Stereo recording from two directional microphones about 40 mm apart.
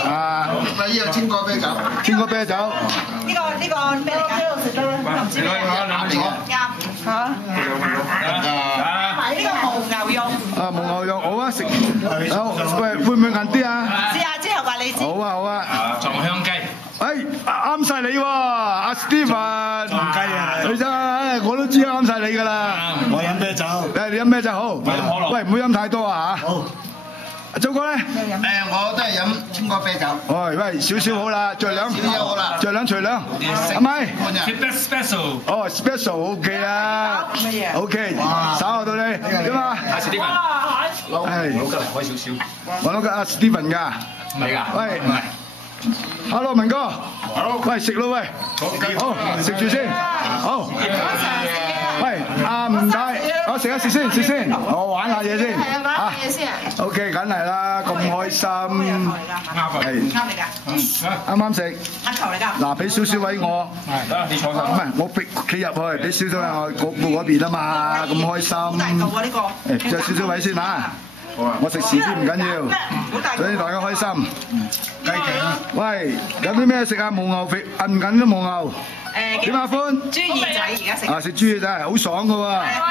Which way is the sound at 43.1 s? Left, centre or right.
Centre.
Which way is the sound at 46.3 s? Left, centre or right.
Centre.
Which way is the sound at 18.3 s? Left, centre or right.
Centre.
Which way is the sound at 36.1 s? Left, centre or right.
Right.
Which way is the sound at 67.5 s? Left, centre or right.
Centre.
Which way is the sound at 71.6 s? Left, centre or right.
Right.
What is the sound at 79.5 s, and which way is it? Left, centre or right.
Speech, centre.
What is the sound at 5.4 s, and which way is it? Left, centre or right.
A man's voice, centre.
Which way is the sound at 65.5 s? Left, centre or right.
Right.